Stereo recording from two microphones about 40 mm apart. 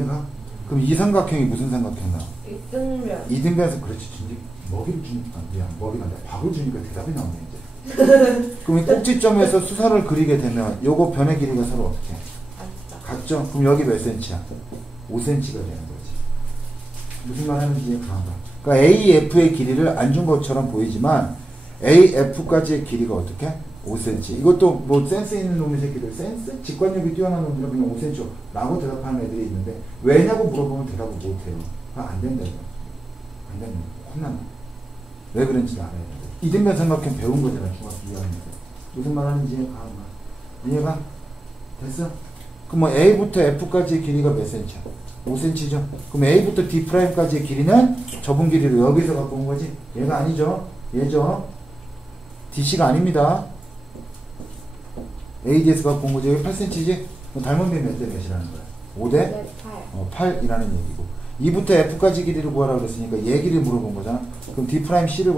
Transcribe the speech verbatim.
그럼 이 삼각형이 무슨 삼각형이야? 이등변. 이등변에서 그렇지. 먹이를 주니까 미안 먹이가 아니라 밥을 주니까 대답이 나오네 이제. 그럼 이 꼭지점에서 수선을 그리게 되면 요거 변의 길이가 서로 어떻게? 같죠. 같죠? 그럼 여기 몇 센치야? 오 센티미터가 되는 거지. 무슨 말 하는지 이해가. 그러니까 에이에프의 길이를 안 준 것처럼 보이지만 에이에프까지의 길이가 어떻게? 오 센티미터. 이것도 뭐 센스 있는 놈의 새끼들, 센스? 직관력이 뛰어난 놈들은 그냥 오 센티미터 라고 대답하는 애들이 있는데 왜냐고 물어보면 대답을 못해요. 안 된다 이거. 안 된다. 혼난다. 왜 그런지도 알아야 돼. 이등변 삼각형 배운 거잖아 중학교 이 학년에서. 무슨 말 하는지 이해가 안 가. 이해가? 됐어? 그럼 뭐 A부터 F까지의 길이가 몇 센치야? 오 센티미터죠? 그럼 A부터 D'까지의 길이는 저분 길이를 여기서 갖고 온 거지? 얘가 아니죠? 얘죠? 디씨가 아닙니다. 에이디에스 갖고 온 거지? 여기 팔 센티미터지? 닮은 비 몇 대 몇이라는 거야? 오 대 팔. 어, 팔이라는 얘기고. 이부터 F까지 길이를 구하라고 그랬으니까 얘 길이를 물어본 거잖아? 그럼 D'C를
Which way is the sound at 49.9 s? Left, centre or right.
Centre.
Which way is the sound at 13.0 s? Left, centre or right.
Left.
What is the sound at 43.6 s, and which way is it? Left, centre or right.
Speech, left.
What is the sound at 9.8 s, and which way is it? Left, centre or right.
Speech, left.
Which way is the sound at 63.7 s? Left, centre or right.
Left.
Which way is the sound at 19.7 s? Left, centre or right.
Left.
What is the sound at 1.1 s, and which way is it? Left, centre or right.
Speech, left.